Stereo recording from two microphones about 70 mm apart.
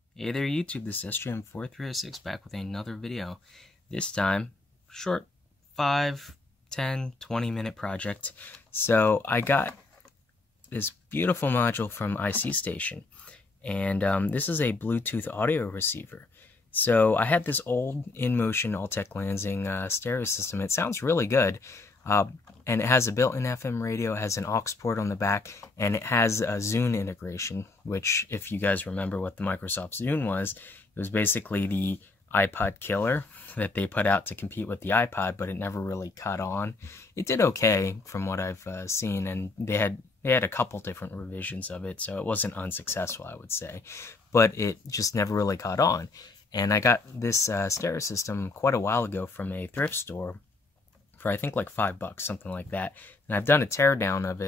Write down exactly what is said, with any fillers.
Hey there YouTube, this is S J M four three oh six back with another video. This time, short five, ten, twenty minute project. So I got this beautiful module from iSeeStation, and um, this is a Bluetooth audio receiver. So I had this old InMotion Altec Lansing uh, stereo system. It sounds really good, uh, and it has a built-in F M radio, it has an aux port on the back, and it has a Zune integration, which, if you guys remember what the Microsoft Zune was, it was basically the iPod killer that they put out to compete with the iPod, but it never really caught on. It did okay from what I've uh, seen, and they had they had a couple different revisions of it, so it wasn't unsuccessful, I would say, but it just never really caught on. And I got this uh, stereo system quite a while ago from a thrift store for I think like five bucks, something like that. And I've done a teardown of it.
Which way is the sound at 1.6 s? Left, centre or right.
Centre.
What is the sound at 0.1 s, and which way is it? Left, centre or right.
Speech, centre.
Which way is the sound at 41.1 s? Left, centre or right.
Left.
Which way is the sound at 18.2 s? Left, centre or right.
Left.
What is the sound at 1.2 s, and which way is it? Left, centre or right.
Speech, left.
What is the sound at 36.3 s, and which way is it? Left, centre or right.
Speech, left.